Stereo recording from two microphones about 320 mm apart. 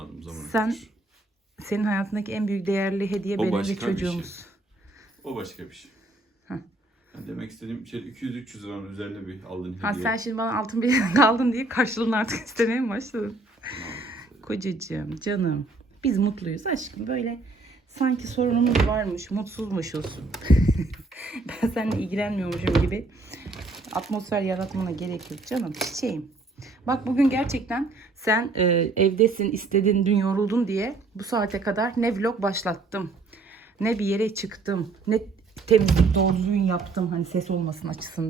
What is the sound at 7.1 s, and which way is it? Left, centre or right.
Speech, centre.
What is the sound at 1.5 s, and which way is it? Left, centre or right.
Speech, centre.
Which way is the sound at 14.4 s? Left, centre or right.
Centre.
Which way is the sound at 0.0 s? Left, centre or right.
Centre.